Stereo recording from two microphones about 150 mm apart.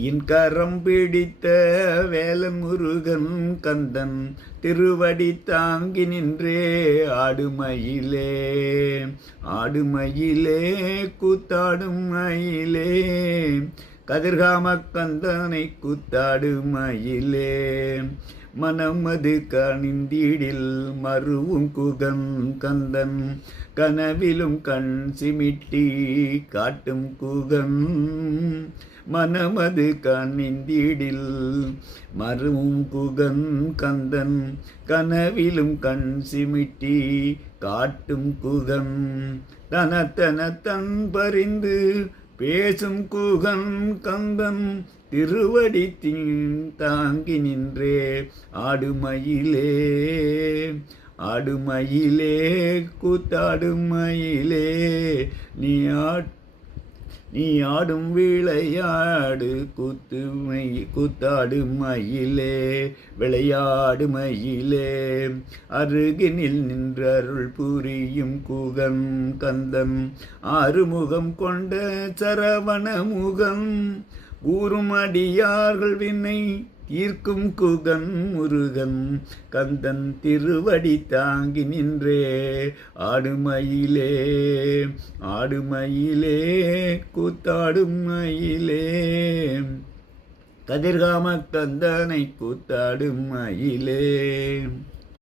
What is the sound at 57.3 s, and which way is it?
Mantra, 15° left (ahead or behind).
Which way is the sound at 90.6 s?
15° left (ahead or behind).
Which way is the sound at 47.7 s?
15° left (ahead or behind).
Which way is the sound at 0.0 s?
20° left (ahead or behind).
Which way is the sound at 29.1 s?
20° left (ahead or behind).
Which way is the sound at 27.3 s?
20° left (ahead or behind).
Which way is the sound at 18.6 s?
15° left (ahead or behind).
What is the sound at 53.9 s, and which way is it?
Mantra, 20° left (ahead or behind).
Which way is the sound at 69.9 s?
15° left (ahead or behind).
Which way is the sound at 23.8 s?
20° left (ahead or behind).